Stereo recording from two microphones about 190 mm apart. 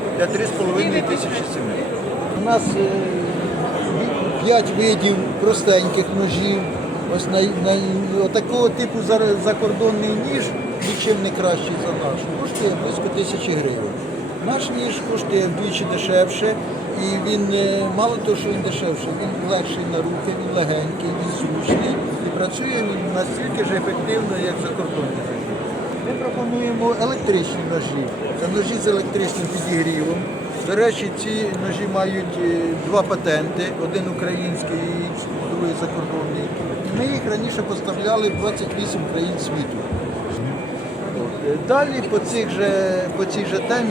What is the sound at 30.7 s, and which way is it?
Speech, centre (ahead or behind).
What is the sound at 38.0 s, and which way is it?
Speech, 25° right (ahead or behind).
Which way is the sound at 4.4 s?
30° right (ahead or behind).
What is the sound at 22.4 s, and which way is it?
Speech, 25° right (ahead or behind).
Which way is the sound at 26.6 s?
20° right (ahead or behind).